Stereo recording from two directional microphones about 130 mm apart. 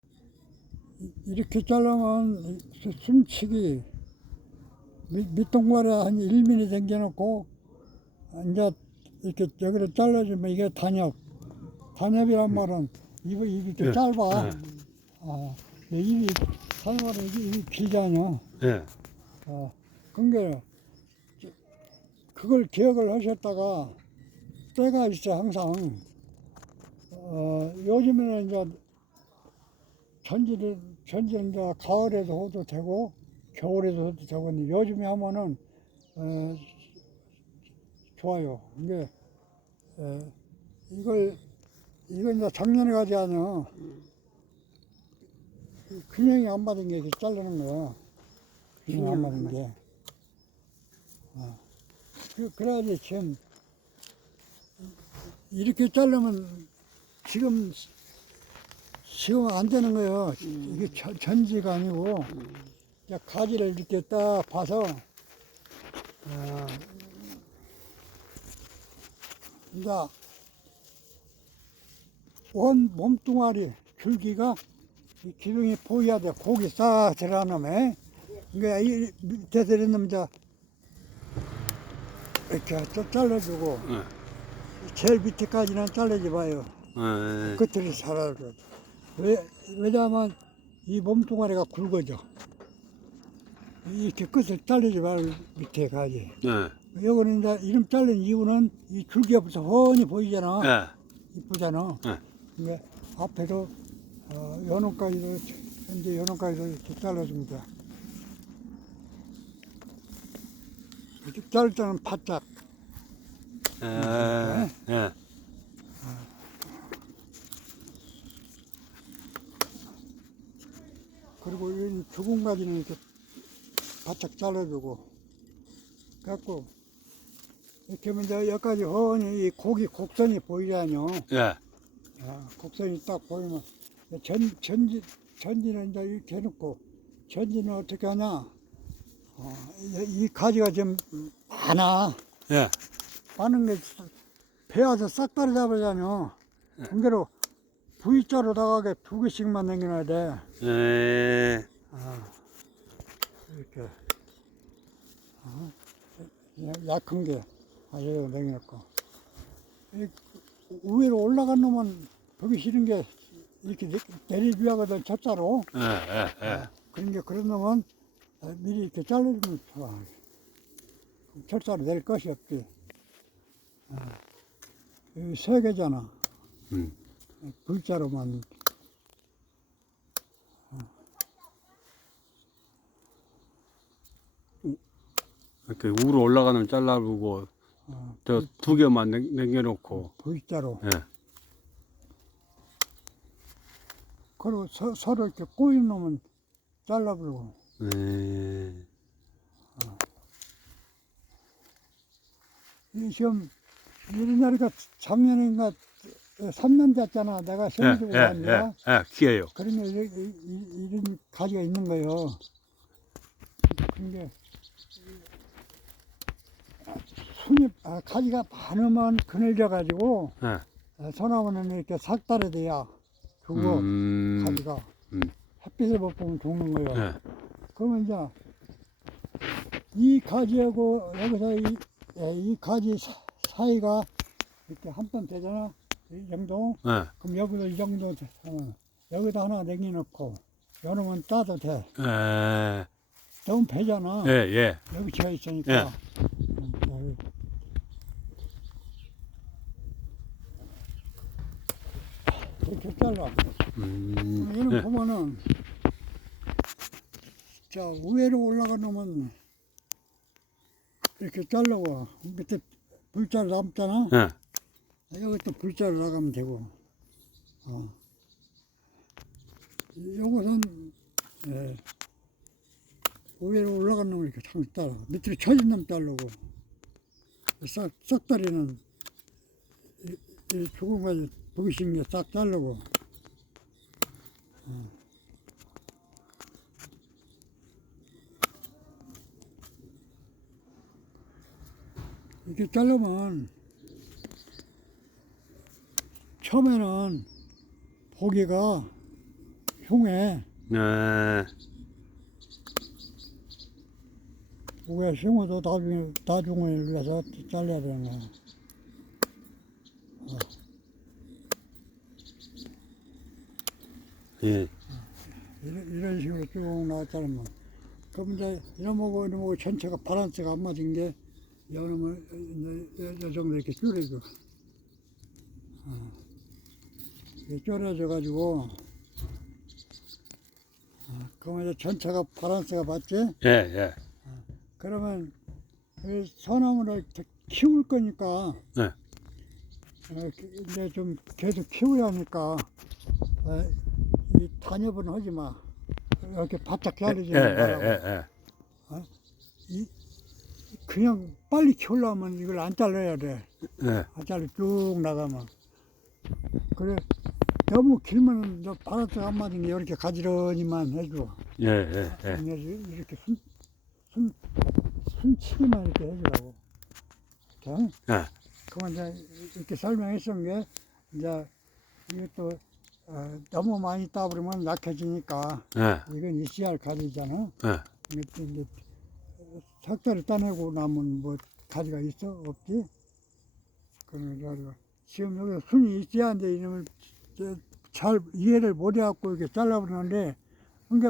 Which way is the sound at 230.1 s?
40° right (ahead or behind).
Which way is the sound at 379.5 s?
65° right (ahead or behind).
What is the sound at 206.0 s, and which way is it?
Pig, 90° right.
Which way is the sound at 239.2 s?
55° right (ahead or behind).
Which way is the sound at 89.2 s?
45° right (ahead or behind).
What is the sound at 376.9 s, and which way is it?
Speech, 90° right.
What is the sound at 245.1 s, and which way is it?
Speech, 55° right (ahead or behind).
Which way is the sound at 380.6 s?
40° right (ahead or behind).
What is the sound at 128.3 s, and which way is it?
Speech, 25° right (ahead or behind).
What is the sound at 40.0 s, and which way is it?
Speech, 35° right (ahead or behind).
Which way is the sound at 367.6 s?
35° right (ahead or behind).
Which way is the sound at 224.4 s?
40° right (ahead or behind).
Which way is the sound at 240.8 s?
70° right (ahead or behind).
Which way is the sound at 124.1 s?
40° right (ahead or behind).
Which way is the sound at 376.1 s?
45° right (ahead or behind).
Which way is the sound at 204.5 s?
35° right (ahead or behind).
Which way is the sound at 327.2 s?
65° right (ahead or behind).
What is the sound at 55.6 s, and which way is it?
Speech, 40° right (ahead or behind).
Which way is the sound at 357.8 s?
30° right (ahead or behind).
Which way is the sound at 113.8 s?
10° right (ahead or behind).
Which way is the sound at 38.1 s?
50° right (ahead or behind).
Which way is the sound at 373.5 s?
15° right (ahead or behind).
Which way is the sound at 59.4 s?
35° right (ahead or behind).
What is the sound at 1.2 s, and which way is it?
Speech, 40° right (ahead or behind).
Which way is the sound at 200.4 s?
70° left (ahead or behind).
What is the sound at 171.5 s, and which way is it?
Speech, 40° right (ahead or behind).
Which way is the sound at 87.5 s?
25° right (ahead or behind).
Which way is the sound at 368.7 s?
5° right (ahead or behind).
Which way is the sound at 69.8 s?
40° right (ahead or behind).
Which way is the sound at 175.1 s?
35° right (ahead or behind).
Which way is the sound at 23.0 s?
50° right (ahead or behind).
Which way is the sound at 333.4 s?
35° left (ahead or behind).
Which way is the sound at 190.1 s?
30° right (ahead or behind).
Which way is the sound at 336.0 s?
40° right (ahead or behind).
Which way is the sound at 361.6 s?
20° left (ahead or behind).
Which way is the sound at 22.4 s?
50° right (ahead or behind).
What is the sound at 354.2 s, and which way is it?
Speech, 10° right (ahead or behind).